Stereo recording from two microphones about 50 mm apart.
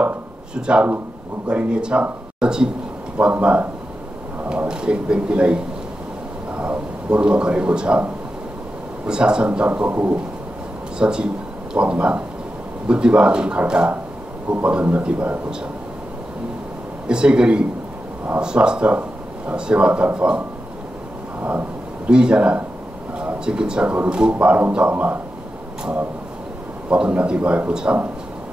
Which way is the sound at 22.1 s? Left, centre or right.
Centre.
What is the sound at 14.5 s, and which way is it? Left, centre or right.
Speech, right.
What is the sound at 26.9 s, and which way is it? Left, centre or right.
Speech, right.